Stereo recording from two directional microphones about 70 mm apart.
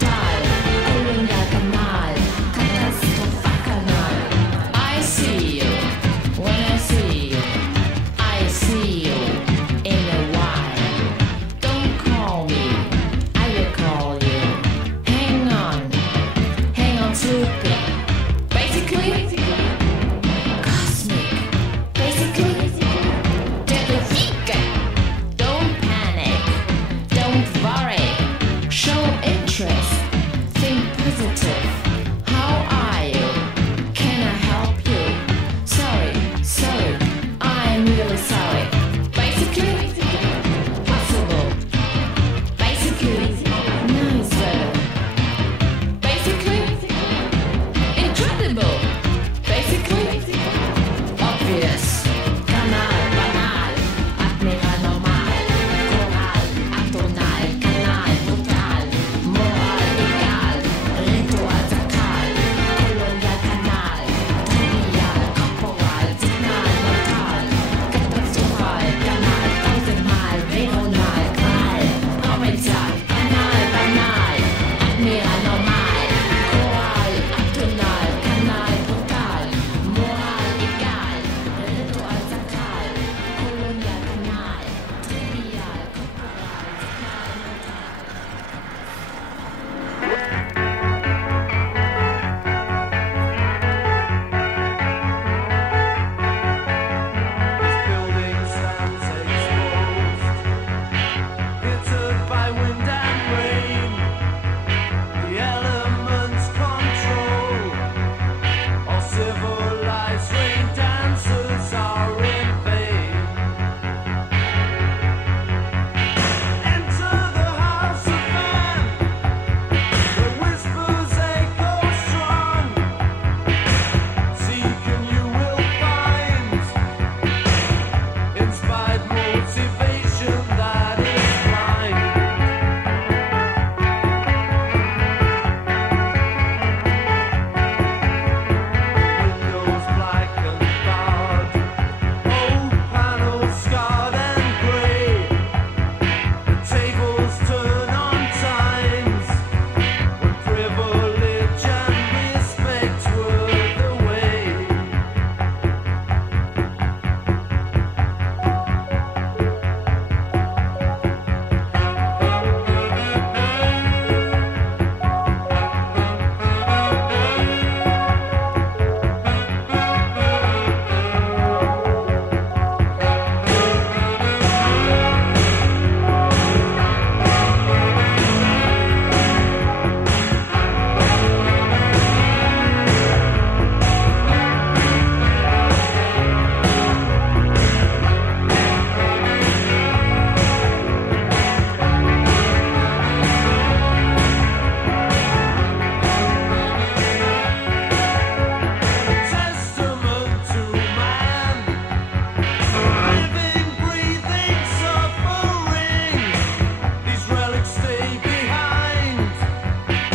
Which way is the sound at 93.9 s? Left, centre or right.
Left.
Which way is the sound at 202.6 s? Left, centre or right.
Left.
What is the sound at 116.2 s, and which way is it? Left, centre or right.
Music, left.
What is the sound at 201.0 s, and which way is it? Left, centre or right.
Music, left.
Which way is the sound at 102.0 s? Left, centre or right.
Left.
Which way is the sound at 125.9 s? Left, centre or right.
Left.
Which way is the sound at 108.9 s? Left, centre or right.
Left.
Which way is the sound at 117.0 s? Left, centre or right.
Left.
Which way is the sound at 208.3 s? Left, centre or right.
Left.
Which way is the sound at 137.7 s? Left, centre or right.
Left.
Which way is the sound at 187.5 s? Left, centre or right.
Left.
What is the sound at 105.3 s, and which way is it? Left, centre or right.
Music, left.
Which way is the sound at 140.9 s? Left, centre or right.
Left.